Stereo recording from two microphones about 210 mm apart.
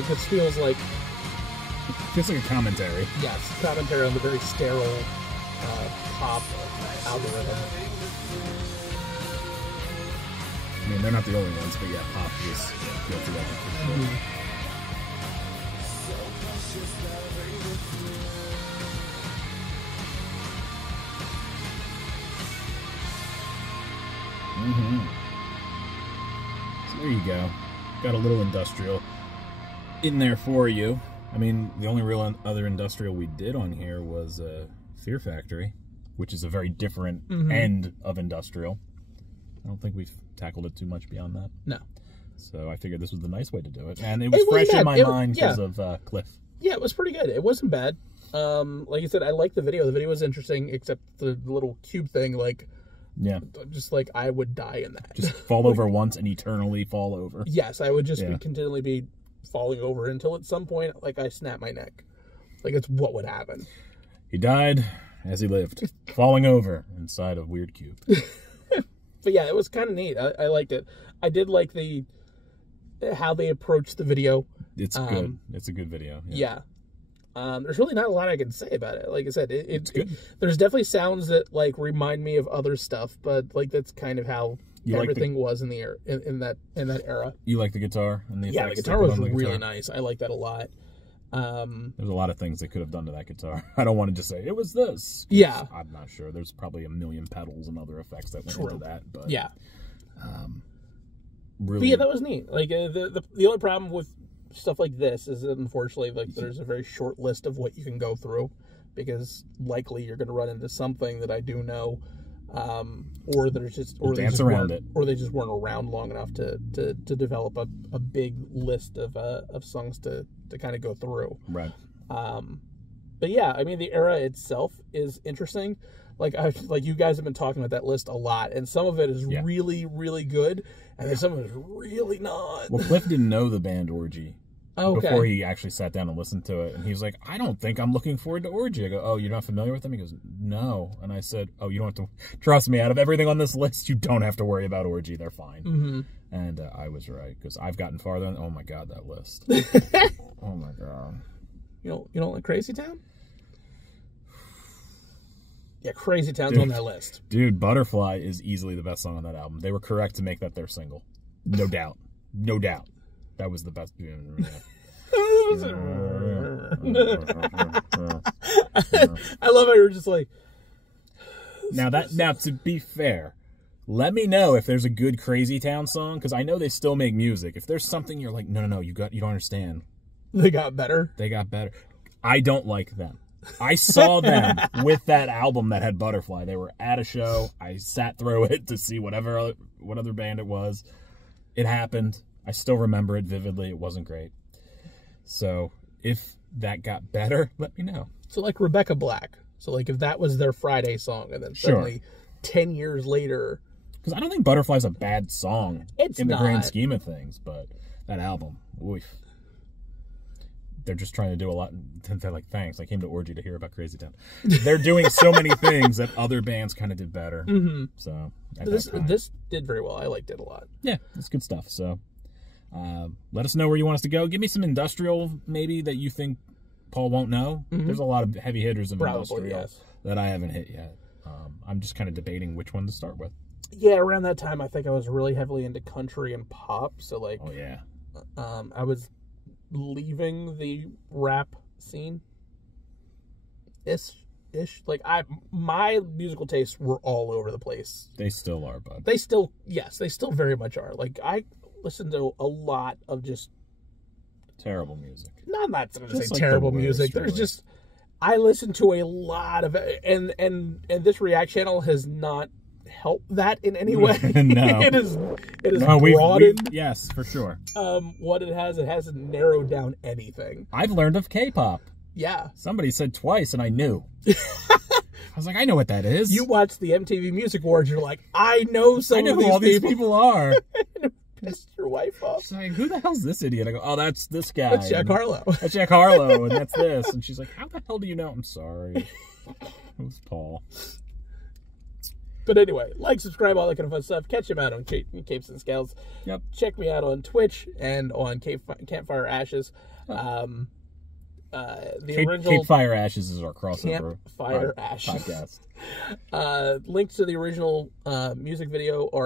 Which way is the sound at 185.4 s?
10° right (ahead or behind).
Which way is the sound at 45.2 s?
10° right (ahead or behind).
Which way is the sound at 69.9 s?
20° left (ahead or behind).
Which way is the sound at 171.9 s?
10° right (ahead or behind).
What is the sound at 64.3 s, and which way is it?
Speech, 10° right (ahead or behind).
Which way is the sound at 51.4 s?
20° left (ahead or behind).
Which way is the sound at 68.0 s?
20° left (ahead or behind).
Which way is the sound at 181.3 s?
10° right (ahead or behind).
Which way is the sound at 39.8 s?
10° right (ahead or behind).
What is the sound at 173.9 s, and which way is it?
Speech, 10° right (ahead or behind).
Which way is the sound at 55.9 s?
10° right (ahead or behind).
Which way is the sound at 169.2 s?
20° left (ahead or behind).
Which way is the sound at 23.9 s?
Centre (ahead or behind).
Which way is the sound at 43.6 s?
5° right (ahead or behind).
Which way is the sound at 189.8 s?
10° right (ahead or behind).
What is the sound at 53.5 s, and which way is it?
Speech, 20° left (ahead or behind).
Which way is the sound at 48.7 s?
20° left (ahead or behind).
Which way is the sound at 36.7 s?
5° right (ahead or behind).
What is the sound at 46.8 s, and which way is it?
A man's voice, 20° left (ahead or behind).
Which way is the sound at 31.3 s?
5° right (ahead or behind).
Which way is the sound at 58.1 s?
20° left (ahead or behind).